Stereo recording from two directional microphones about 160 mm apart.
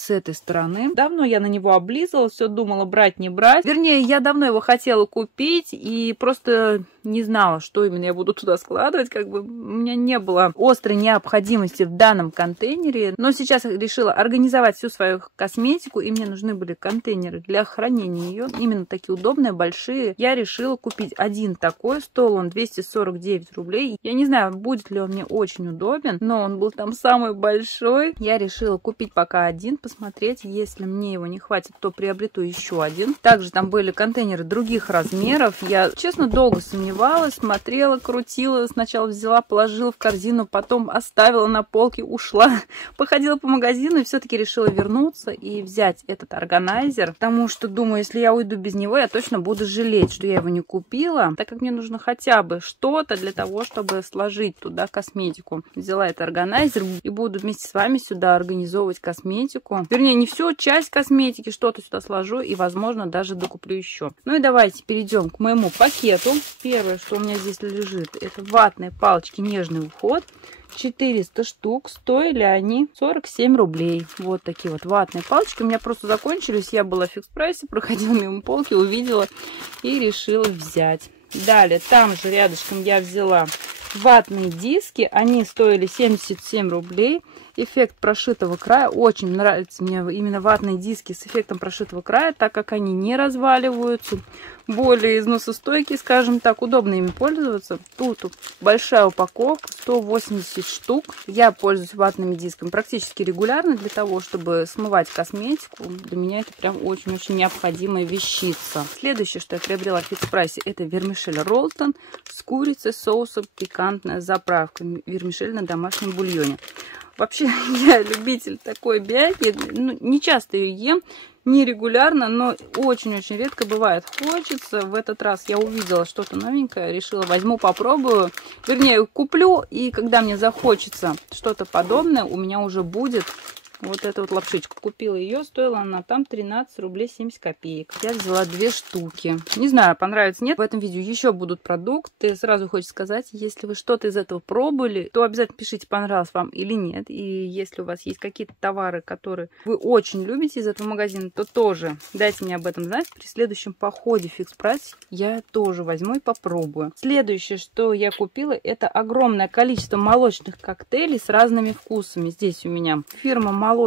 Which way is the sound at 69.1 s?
5° right (ahead or behind).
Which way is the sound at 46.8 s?
15° right (ahead or behind).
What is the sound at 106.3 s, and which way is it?
Speech, 35° right (ahead or behind).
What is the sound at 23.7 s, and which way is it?
Speech, 15° right (ahead or behind).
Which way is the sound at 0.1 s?
25° right (ahead or behind).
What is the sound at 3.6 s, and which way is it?
Speech, 20° right (ahead or behind).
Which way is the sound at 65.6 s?
40° right (ahead or behind).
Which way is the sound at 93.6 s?
15° right (ahead or behind).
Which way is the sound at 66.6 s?
40° right (ahead or behind).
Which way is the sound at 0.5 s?
35° right (ahead or behind).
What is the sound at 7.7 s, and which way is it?
Speech, 25° right (ahead or behind).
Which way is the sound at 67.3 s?
15° right (ahead or behind).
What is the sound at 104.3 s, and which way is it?
Speech, 20° right (ahead or behind).